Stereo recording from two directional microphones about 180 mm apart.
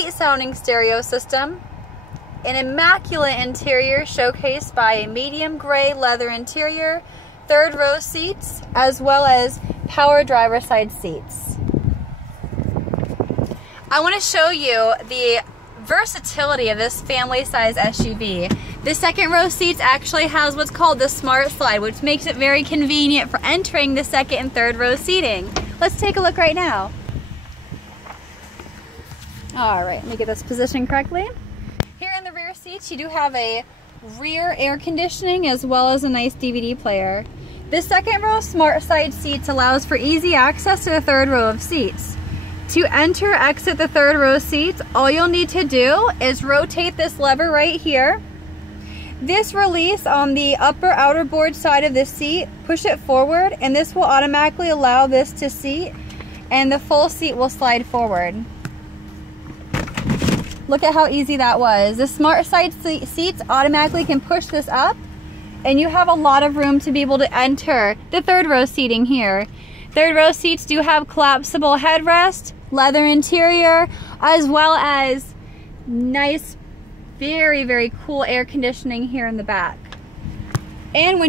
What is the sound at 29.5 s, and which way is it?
A woman's voice, 30° left (ahead or behind).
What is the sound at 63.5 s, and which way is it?
A woman's voice, 10° right (ahead or behind).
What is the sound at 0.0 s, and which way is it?
A woman's voice, 20° left (ahead or behind).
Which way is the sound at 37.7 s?
20° left (ahead or behind).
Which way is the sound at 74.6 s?
Centre (ahead or behind).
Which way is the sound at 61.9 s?
Centre (ahead or behind).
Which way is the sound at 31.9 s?
15° left (ahead or behind).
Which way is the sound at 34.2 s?
25° left (ahead or behind).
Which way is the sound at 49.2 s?
10° left (ahead or behind).